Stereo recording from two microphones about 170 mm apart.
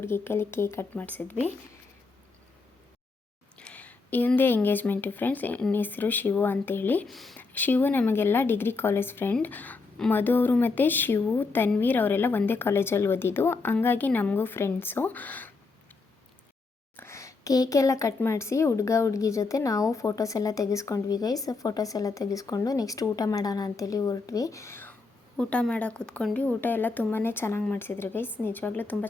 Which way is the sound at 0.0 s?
15° left (ahead or behind).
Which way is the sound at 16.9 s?
15° left (ahead or behind).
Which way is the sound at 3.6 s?
10° left (ahead or behind).